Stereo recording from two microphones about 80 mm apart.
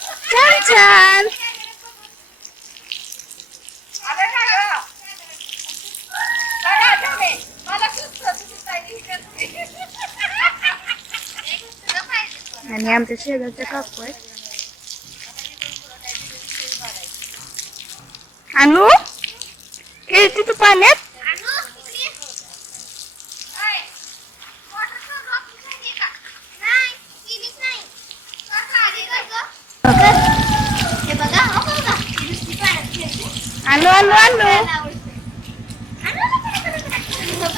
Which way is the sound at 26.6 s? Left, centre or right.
Centre.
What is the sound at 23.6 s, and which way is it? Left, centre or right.
Water, left.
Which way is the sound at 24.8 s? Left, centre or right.
Left.